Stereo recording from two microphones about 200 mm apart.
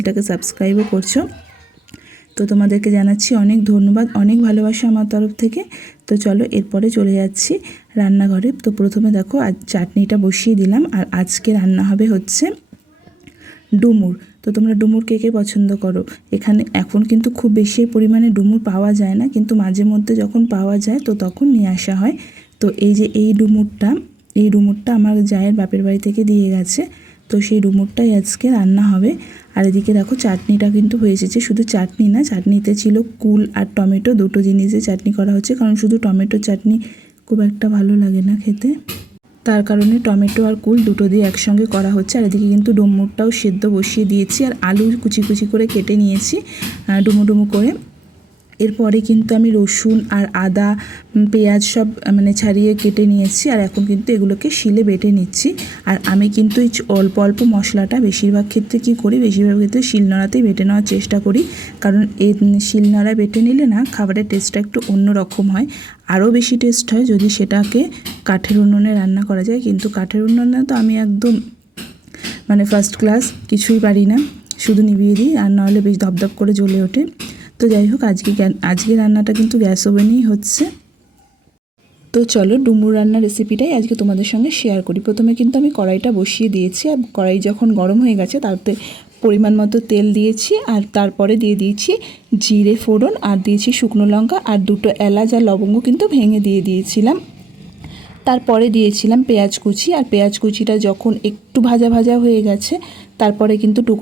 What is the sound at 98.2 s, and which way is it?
Speech, 25° right (ahead or behind).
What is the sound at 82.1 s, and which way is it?
Speech, 20° right (ahead or behind).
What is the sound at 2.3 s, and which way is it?
Speech, 10° right (ahead or behind).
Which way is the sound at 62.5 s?
15° right (ahead or behind).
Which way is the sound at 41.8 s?
20° right (ahead or behind).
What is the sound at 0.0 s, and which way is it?
Speech, 15° right (ahead or behind).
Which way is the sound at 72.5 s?
20° right (ahead or behind).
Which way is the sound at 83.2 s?
25° right (ahead or behind).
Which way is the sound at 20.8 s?
20° right (ahead or behind).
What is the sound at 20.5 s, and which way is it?
Speech, 15° right (ahead or behind).